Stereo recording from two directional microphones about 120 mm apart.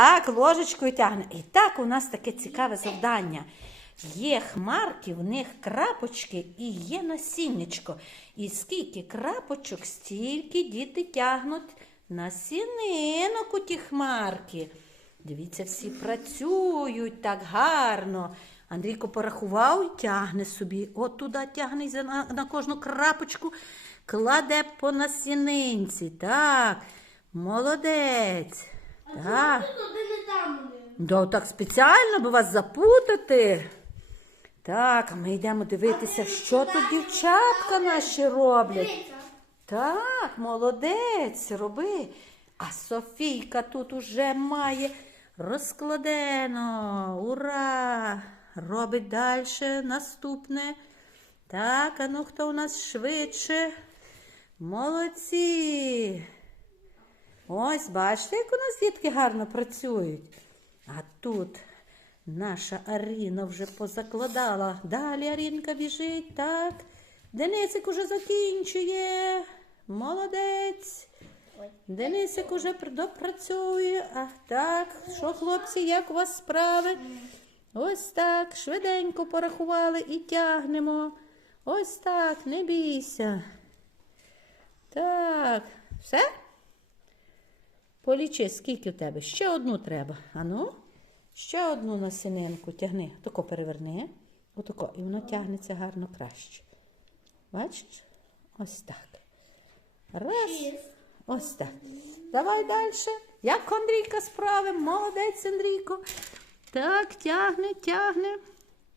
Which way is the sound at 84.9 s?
40° left (ahead or behind).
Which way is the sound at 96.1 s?
35° left (ahead or behind).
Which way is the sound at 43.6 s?
15° left (ahead or behind).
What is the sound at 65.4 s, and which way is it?
A woman's voice, 30° left (ahead or behind).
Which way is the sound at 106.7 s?
5° right (ahead or behind).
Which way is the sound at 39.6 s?
15° left (ahead or behind).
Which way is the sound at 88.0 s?
45° left (ahead or behind).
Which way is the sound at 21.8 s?
5° left (ahead or behind).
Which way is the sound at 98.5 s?
35° left (ahead or behind).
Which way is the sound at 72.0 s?
30° left (ahead or behind).